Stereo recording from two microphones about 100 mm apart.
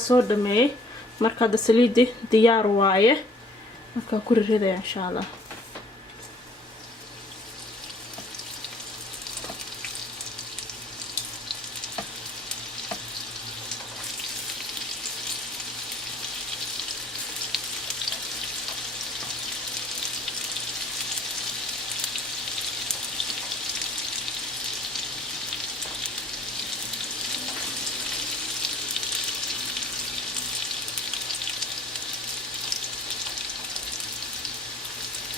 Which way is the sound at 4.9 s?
65° left (ahead or behind).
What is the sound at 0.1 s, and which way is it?
Speech, 35° left (ahead or behind).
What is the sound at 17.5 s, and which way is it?
Frying, centre (ahead or behind).